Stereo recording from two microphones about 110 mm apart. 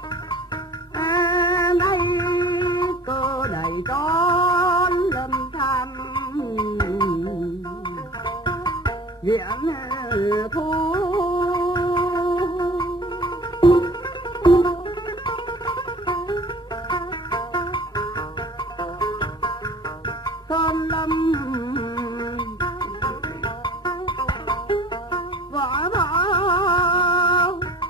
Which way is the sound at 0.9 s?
45° left (ahead or behind).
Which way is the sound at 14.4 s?
45° left (ahead or behind).